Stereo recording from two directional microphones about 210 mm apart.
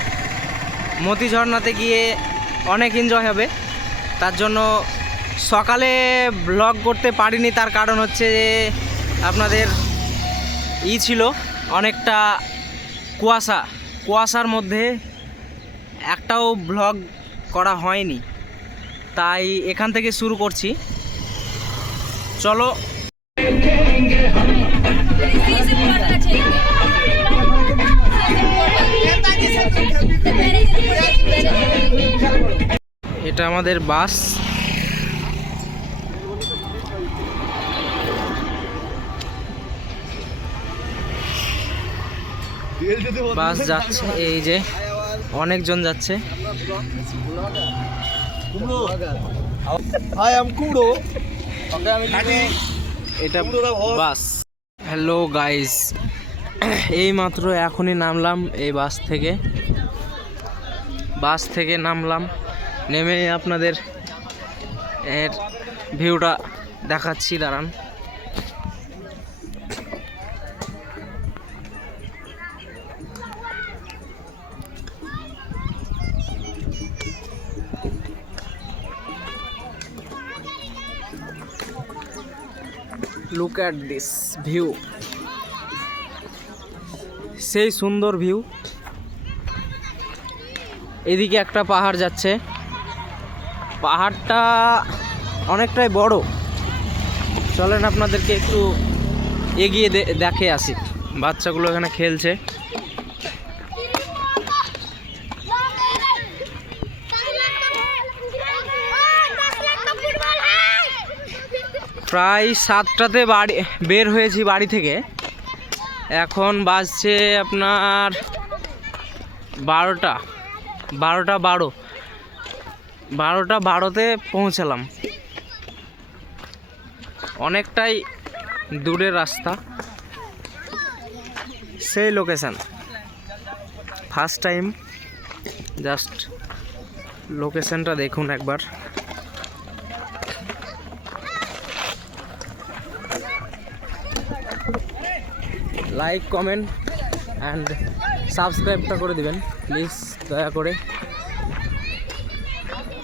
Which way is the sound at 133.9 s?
10° right (ahead or behind).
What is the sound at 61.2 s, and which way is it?
Speech, 15° right (ahead or behind).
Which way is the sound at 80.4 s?
25° right (ahead or behind).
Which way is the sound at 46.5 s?
50° right (ahead or behind).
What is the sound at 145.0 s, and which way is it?
Run, 35° right (ahead or behind).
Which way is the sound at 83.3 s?
15° right (ahead or behind).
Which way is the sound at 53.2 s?
15° left (ahead or behind).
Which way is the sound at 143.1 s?
10° right (ahead or behind).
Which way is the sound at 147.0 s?
20° right (ahead or behind).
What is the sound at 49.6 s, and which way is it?
Speech, 10° right (ahead or behind).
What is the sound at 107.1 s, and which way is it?
Children playing, 45° left (ahead or behind).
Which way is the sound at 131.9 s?
20° right (ahead or behind).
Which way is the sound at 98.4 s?
30° left (ahead or behind).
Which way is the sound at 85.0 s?
20° right (ahead or behind).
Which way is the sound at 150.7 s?
50° right (ahead or behind).